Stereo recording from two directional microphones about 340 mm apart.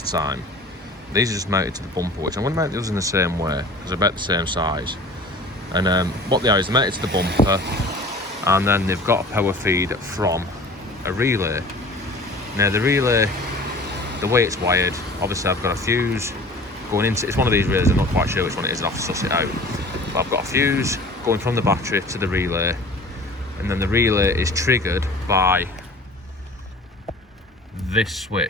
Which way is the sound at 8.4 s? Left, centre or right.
Centre.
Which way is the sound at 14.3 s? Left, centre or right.
Centre.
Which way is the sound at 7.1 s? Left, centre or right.
Right.